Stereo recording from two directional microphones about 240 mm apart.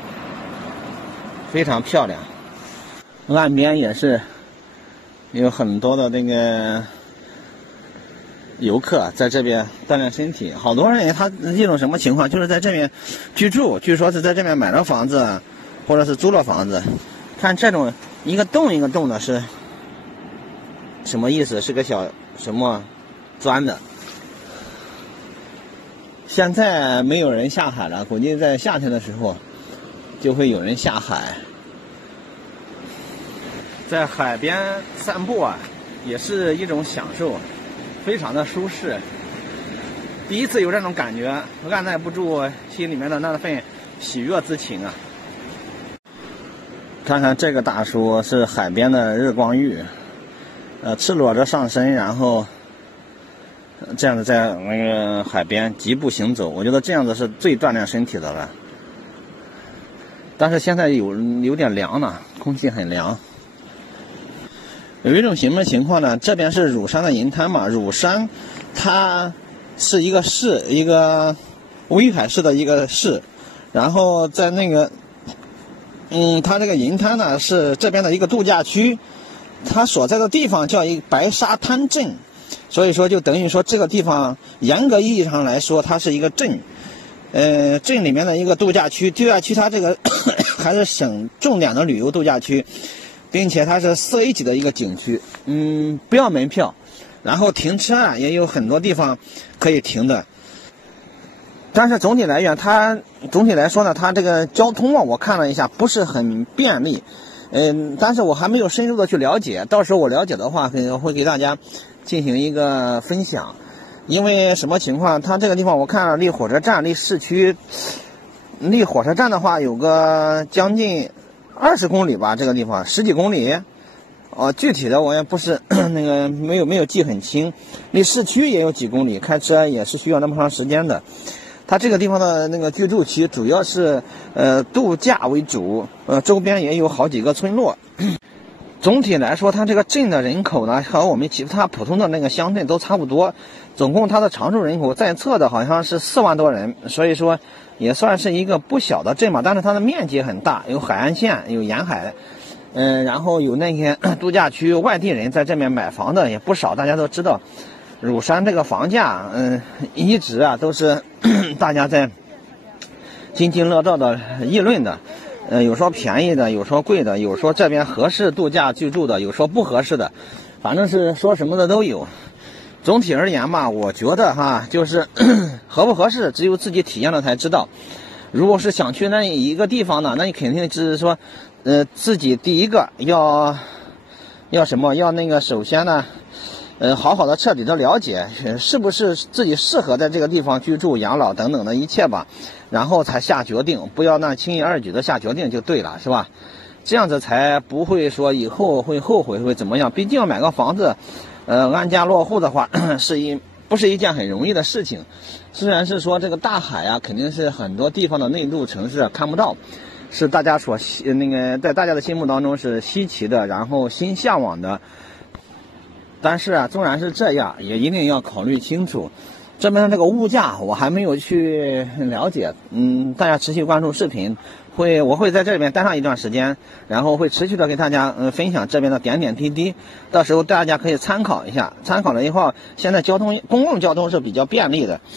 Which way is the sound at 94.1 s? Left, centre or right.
Left.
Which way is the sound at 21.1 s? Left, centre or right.
Centre.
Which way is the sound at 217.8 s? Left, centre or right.
Centre.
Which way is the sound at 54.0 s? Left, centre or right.
Centre.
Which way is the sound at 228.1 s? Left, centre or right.
Centre.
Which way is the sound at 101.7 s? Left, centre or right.
Centre.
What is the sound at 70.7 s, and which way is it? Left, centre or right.
Speech, left.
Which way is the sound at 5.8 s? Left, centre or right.
Left.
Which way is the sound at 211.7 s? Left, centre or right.
Centre.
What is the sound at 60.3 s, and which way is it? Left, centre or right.
Speech, centre.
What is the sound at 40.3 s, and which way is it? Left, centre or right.
Speech, centre.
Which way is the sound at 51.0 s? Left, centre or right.
Centre.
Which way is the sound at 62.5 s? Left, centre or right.
Centre.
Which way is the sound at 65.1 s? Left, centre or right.
Left.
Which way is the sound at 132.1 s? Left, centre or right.
Centre.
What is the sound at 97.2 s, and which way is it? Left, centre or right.
Speech, left.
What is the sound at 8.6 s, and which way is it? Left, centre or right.
Speech, centre.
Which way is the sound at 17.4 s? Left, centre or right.
Centre.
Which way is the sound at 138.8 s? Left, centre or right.
Centre.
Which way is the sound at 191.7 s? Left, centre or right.
Centre.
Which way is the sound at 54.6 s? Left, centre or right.
Centre.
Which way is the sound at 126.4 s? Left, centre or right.
Centre.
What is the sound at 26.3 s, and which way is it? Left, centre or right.
Speech, centre.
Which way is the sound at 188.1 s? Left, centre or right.
Centre.